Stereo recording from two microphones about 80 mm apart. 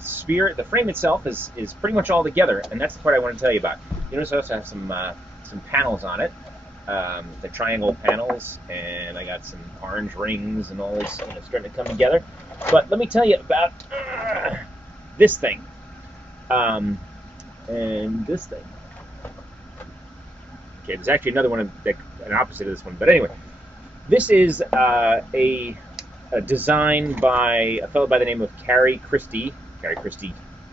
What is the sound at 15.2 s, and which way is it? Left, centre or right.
Speech, right.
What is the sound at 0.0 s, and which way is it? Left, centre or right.
Speech, right.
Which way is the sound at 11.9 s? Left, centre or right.
Centre.